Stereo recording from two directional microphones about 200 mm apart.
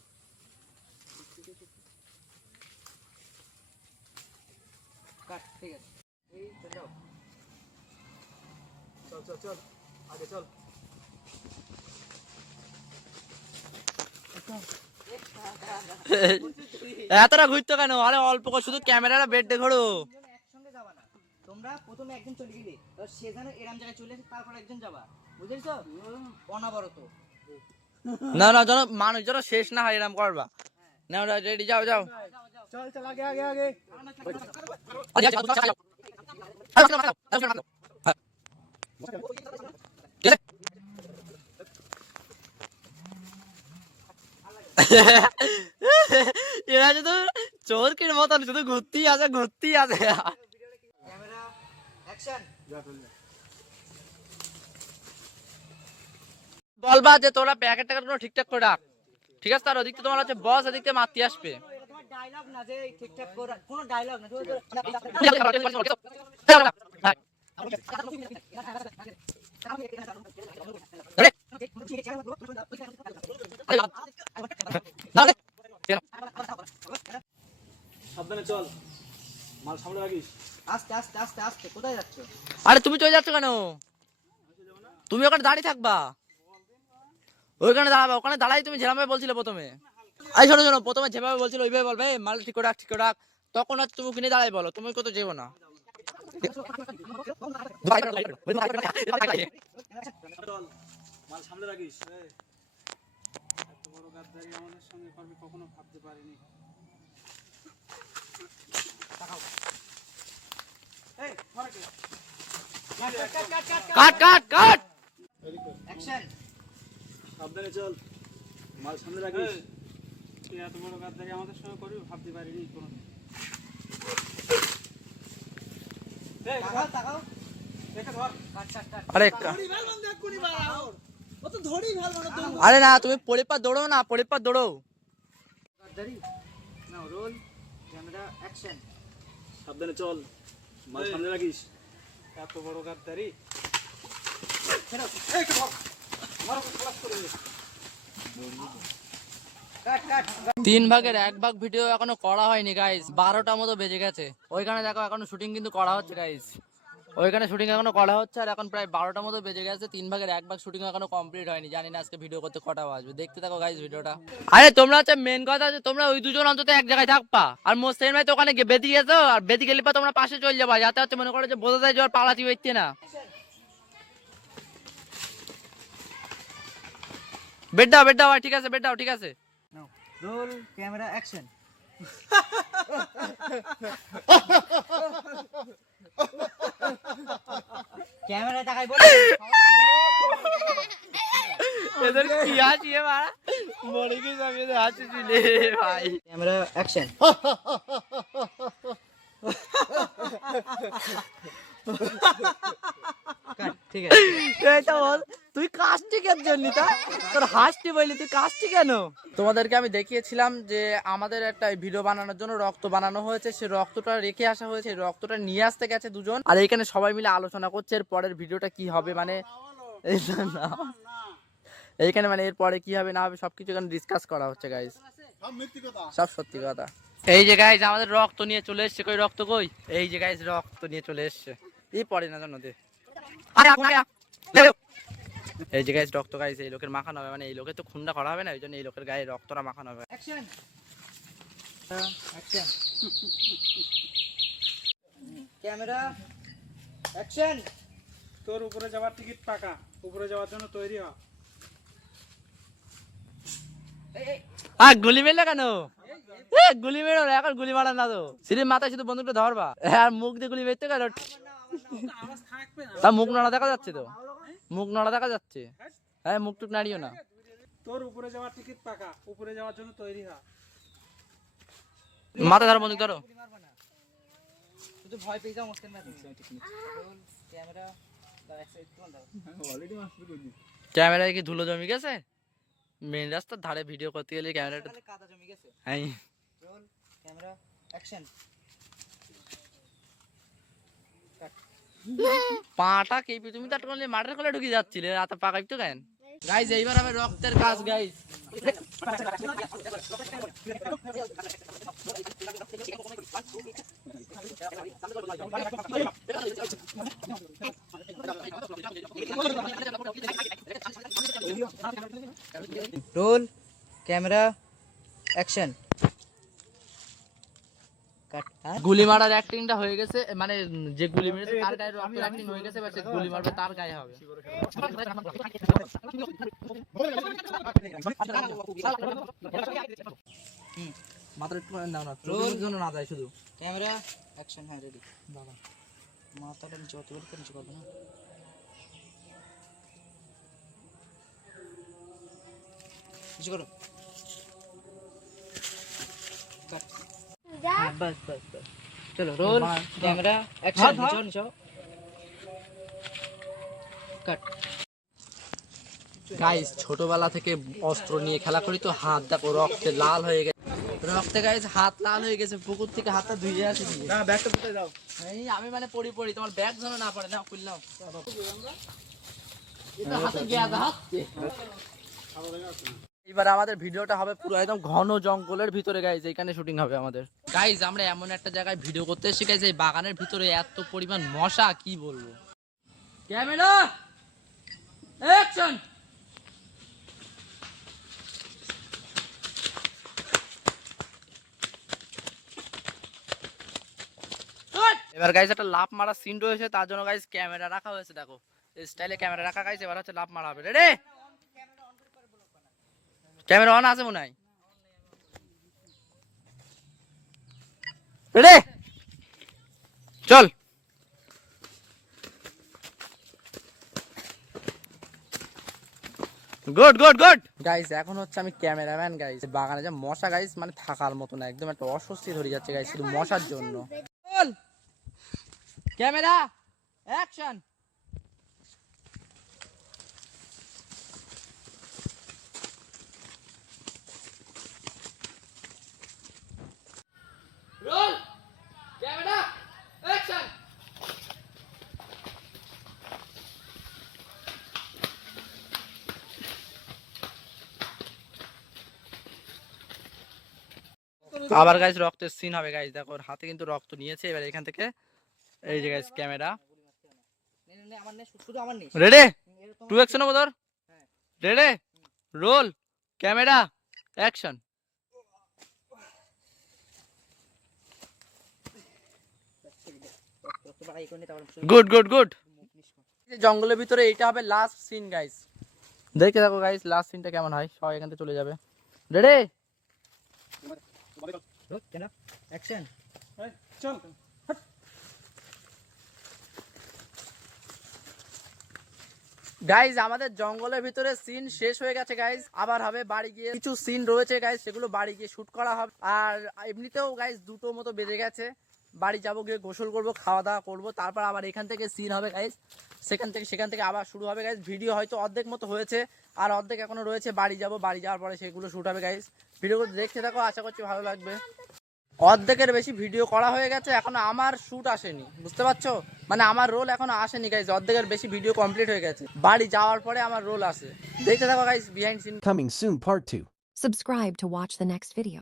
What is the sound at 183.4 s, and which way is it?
Speech, 5° right (ahead or behind).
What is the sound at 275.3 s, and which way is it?
Speech, 30° right (ahead or behind).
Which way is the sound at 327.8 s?
5° right (ahead or behind).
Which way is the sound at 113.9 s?
15° left (ahead or behind).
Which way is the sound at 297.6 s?
10° right (ahead or behind).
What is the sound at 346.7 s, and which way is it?
Dog, 25° left (ahead or behind).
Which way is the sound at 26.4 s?
20° right (ahead or behind).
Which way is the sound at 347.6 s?
15° left (ahead or behind).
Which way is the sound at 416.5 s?
10° left (ahead or behind).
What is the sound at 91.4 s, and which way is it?
Speech, 35° right (ahead or behind).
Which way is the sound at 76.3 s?
Centre (ahead or behind).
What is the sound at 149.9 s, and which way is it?
Speech, 35° left (ahead or behind).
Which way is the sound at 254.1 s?
55° right (ahead or behind).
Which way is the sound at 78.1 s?
15° right (ahead or behind).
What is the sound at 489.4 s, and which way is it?
Speech, 10° right (ahead or behind).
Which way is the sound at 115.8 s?
Centre (ahead or behind).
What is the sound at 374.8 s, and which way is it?
A man's voice, 20° left (ahead or behind).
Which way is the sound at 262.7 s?
Centre (ahead or behind).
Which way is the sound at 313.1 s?
30° left (ahead or behind).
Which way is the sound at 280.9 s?
5° right (ahead or behind).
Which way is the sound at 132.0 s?
15° right (ahead or behind).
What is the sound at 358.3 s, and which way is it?
A man's voice, 25° right (ahead or behind).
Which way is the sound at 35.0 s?
25° right (ahead or behind).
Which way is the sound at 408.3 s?
10° right (ahead or behind).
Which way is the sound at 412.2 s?
5° right (ahead or behind).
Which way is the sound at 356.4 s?
20° right (ahead or behind).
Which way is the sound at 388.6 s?
10° right (ahead or behind).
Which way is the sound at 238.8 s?
5° right (ahead or behind).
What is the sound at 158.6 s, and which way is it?
Speech, centre (ahead or behind).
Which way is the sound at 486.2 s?
10° left (ahead or behind).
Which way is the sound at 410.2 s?
5° right (ahead or behind).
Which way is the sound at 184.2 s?
40° right (ahead or behind).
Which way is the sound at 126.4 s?
5° left (ahead or behind).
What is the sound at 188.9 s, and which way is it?
A child's voice, 15° right (ahead or behind).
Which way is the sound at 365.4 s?
25° right (ahead or behind).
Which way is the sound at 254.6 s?
Centre (ahead or behind).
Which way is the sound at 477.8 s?
15° left (ahead or behind).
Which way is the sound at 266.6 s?
5° right (ahead or behind).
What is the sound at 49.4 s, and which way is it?
A man's voice, 10° right (ahead or behind).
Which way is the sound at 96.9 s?
Centre (ahead or behind).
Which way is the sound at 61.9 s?
5° left (ahead or behind).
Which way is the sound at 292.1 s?
20° right (ahead or behind).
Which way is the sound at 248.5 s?
20° right (ahead or behind).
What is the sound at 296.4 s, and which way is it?
A man's voice, 35° right (ahead or behind).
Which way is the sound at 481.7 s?
45° left (ahead or behind).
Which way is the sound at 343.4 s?
30° left (ahead or behind).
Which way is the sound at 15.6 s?
15° right (ahead or behind).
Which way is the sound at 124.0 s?
10° right (ahead or behind).